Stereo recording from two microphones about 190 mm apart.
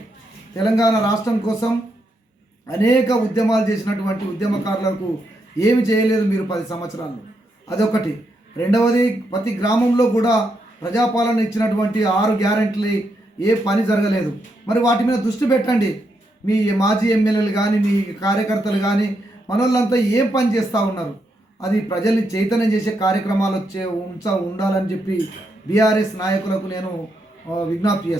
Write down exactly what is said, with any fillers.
తెలంగాణ రాష్ట్రం కోసం అనేక ఉద్యమాలు చేసినటువంటి ఉద్యమకారులకు ఏమి చేయలేదు మీరు పది సంవత్సరాలు. అదొకటి. రెండవది, ప్రతి గ్రామంలో కూడా ప్రజాపాలన ఇచ్చినటువంటి ఆరు గ్యారెంటీలు ఏ పని జరగలేదు. మరి వాటి మీద దృష్టి పెట్టండి. మీ మాజీ ఎమ్మెల్యేలు కానీ మీ కార్యకర్తలు కానీ మనోళ్ళంతా ఏం పని చేస్తూ ఉన్నారు? అది ప్రజల్ని చైతన్యం చేసే కార్యక్రమాలు వచ్చే ఉంచ ఉండాలని చెప్పి బీఆర్ఎస్ నాయకులకు నేను విజ్ఞప్తి చేస్తాను.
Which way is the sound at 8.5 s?
15° left (ahead or behind).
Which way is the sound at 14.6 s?
20° left (ahead or behind).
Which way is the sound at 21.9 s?
15° left (ahead or behind).